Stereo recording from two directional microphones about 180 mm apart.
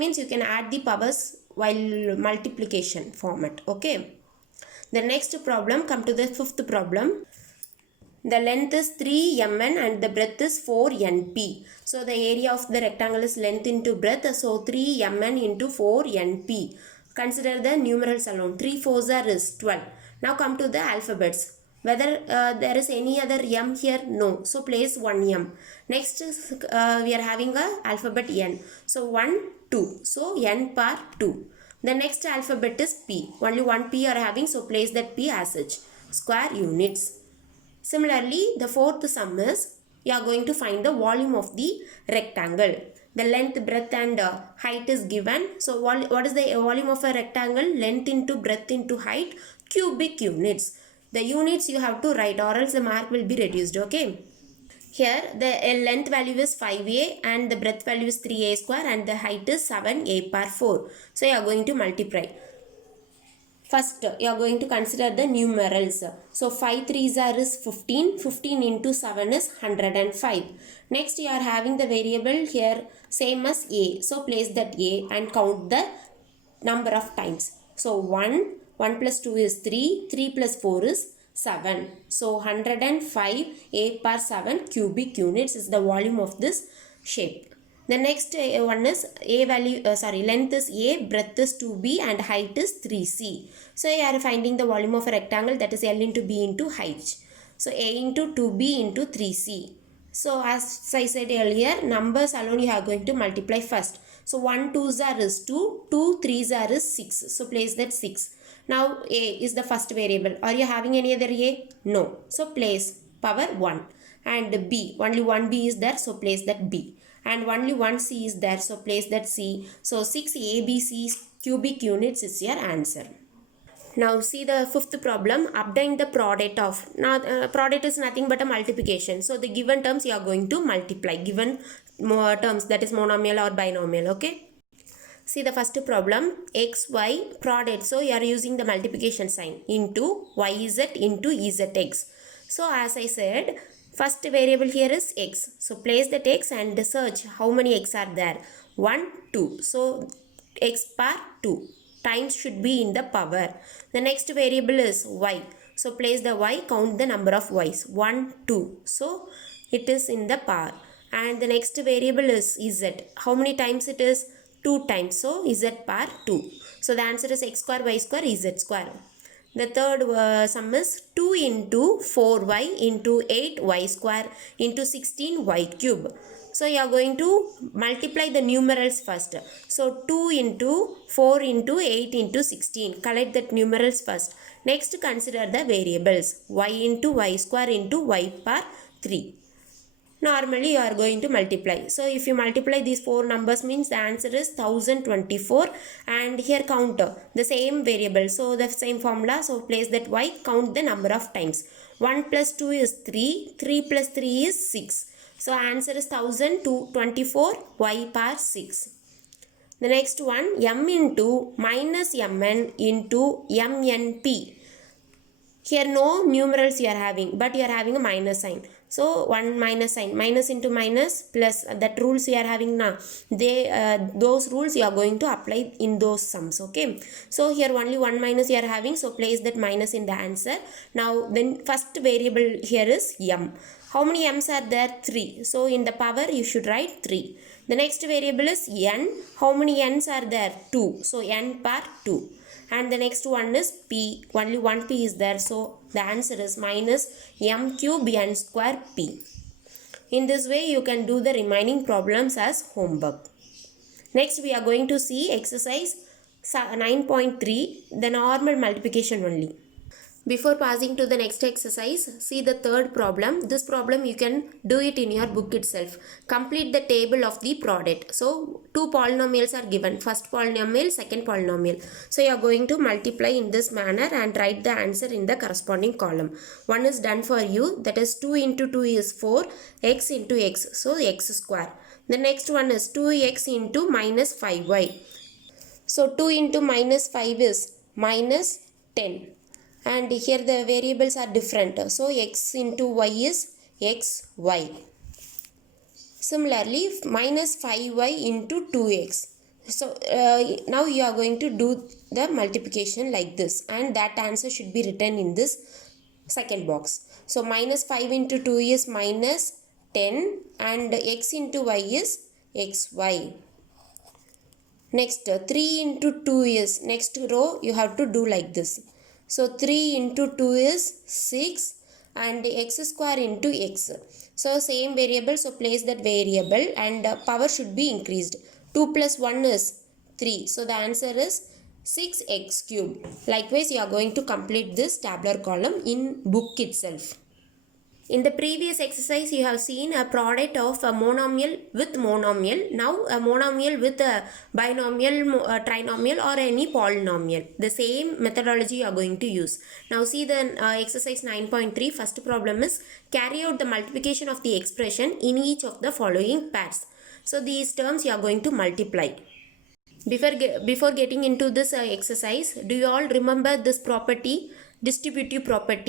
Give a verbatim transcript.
means you can add the powers while multiplication format. Okay. The next problem, come to the fifth problem. The length is three M N and the breadth is four N P. So the area of the rectangle is length into breadth. So three M N into four N P. Consider the numerals alone. three fours are is twelve. Now come to the alphabets. Whether uh, there is any other M here? No. So place one M. Next uh, we are having a alphabet N. So one, two. So N power two. The next alphabet is P. Only one P are having. So place that P as such. Square units. Similarly, the fourth sum is you are going to find the volume of the rectangle. The length, breadth and uh, height is given. So what is the volume of a rectangle? Length into breadth into height, cubic units. The units you have to write or else the mark will be reduced. Okay. Here the length value is five A and the breadth value is three A square and the height is seven A power four. So you are going to multiply. First, you are going to consider the numerals. So five threes are is fifteen. fifteen into seven is one hundred five. Next, you are having the variable here same as A. So place that A and count the number of times. So one, one plus two is three. three plus four is seven. So one hundred five A per seven cubic units is the volume of this shape. The next one is A value, uh, sorry, length is A, breadth is two B and height is three C. So you are finding the volume of a rectangle, that is L into B into height. So A into two B into three C. So as I said earlier, numbers alone you are going to multiply first. So one twos are is two, two threes are is six. So place that six. Now A is the first variable. Are you having any other A? No. So place power one. And B, only one B is there, so place that B. And only one C is there, so place that C. So six A B C cubic units is your answer. Now see the fifth problem. Obtain the product of. Now uh, product is nothing but a multiplication. So the given terms you are going to multiply. Given more terms, that is monomial or binomial. Okay. See the first problem. X, Y product. So you are using the multiplication sign into Y Z into Z X. So as I said, first variable here is X. So place that X and search how many X are there. one, two. So X power two. Times should be in the power. The next variable is Y. So place the Y, count the number of Y's. one, two. So it is in the power. And the next variable is Z. How many times it is? two times. So Z power two. So the answer is X square, Y square, Z square. The third uh, sum is two into four Y into eight Y square into sixteen Y cube. So you are going to multiply the numerals first. So two into four into eight into sixteen. Collect that numerals first. Next consider the variables. Y into Y square into Y power three. Normally you are going to multiply. So if you multiply these four numbers means the answer is one thousand twenty-four, and here count the same variable. So the same formula. So place that y, count the number of times. one plus two is three, three plus three is six. So answer is one thousand twenty-four y power six. The next one, m into minus mn into mnp. Here no numerals you are having, but you are having a minus sign. So one minus sign, minus into minus plus, that rules you are having now. They uh, those rules you are going to apply in those sums. Okay. So here only one minus you are having. So place that minus in the answer. Now then first variable here is m. How many m's are there? three. So in the power you should write three. The next variable is n. How many n's are there? two. So n power two. And the next one is p. Only one p is there. So the answer is minus m cube n square p. In this way you can do the remaining problems as homework. Next we are going to see exercise nine point three, the normal multiplication only. Before passing to the next exercise, see the third problem. This problem you can do it in your book itself. Complete the table of the product. So two polynomials are given. First polynomial, second polynomial. So you are going to multiply in this manner and write the answer in the corresponding column. One is done for you. That is two into two is four. X into x. So x square. The next one is two x into minus five y. So two into minus five is minus ten. And here the variables are different. So x into y is xy. Similarly, minus five y into two x. So uh, now you are going to do the multiplication like this, and that answer should be written in this second box. So minus five into two is minus ten, and x into y is xy. Next, three into two is, next row you have to do like this. So three into two is six, and x square into x. So same variable, so place that variable, and uh, power should be increased. two plus one is three. So the answer is six x cube. Likewise, you are going to complete this tabular column in book itself. In the previous exercise, you have seen a product of a monomial with monomial. Now a monomial with a binomial, a trinomial, or any polynomial. The same methodology you are going to use. Now see the uh, exercise nine point three. First problem is carry out the multiplication of the expression in each of the following pairs. So these terms you are going to multiply. Before, before getting into this uh, exercise, do you all remember this property? Distributive property.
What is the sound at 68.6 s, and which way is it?
A woman's voice, 30° right (ahead or behind).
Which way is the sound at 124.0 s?
45° right (ahead or behind).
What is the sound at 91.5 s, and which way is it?
A woman's voice, 35° right (ahead or behind).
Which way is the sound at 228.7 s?
35° right (ahead or behind).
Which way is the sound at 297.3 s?
15° right (ahead or behind).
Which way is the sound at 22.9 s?
45° right (ahead or behind).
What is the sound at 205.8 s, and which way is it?
A woman's voice, 40° right (ahead or behind).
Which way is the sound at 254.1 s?
40° right (ahead or behind).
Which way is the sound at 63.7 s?
35° right (ahead or behind).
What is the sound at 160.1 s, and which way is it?
A woman's voice, 45° right (ahead or behind).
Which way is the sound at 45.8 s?
45° right (ahead or behind).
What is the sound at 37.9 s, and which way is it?
A woman's voice, 45° right (ahead or behind).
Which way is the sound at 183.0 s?
40° right (ahead or behind).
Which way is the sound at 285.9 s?
15° right (ahead or behind).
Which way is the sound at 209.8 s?
40° right (ahead or behind).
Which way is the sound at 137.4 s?
45° right (ahead or behind).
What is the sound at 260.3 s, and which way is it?
A woman's voice, 50° right (ahead or behind).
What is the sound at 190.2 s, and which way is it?
A woman's voice, 40° right (ahead or behind).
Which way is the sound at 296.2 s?
20° right (ahead or behind).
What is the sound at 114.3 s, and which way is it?
Speech, 35° right (ahead or behind).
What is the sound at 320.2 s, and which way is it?
A woman's voice, 15° right (ahead or behind).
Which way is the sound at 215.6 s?
40° right (ahead or behind).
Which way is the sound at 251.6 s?
40° right (ahead or behind).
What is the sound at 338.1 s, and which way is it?
A woman's voice, 45° right (ahead or behind).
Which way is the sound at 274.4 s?
60° right (ahead or behind).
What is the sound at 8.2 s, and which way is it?
A woman's voice, 40° right (ahead or behind).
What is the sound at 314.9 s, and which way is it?
A woman's voice, 20° right (ahead or behind).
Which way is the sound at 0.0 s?
40° right (ahead or behind).